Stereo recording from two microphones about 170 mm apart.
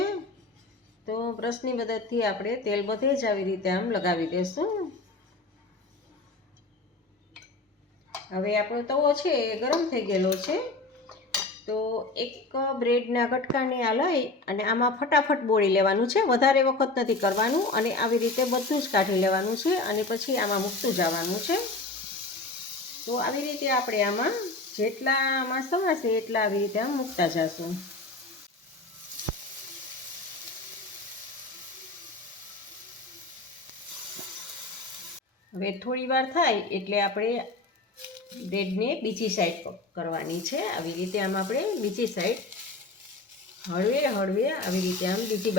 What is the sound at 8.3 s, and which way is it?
Speech, 65° left (ahead or behind).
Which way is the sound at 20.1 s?
60° left (ahead or behind).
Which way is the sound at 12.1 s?
60° left (ahead or behind).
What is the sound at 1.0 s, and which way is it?
Speech, 65° left (ahead or behind).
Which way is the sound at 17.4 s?
65° left (ahead or behind).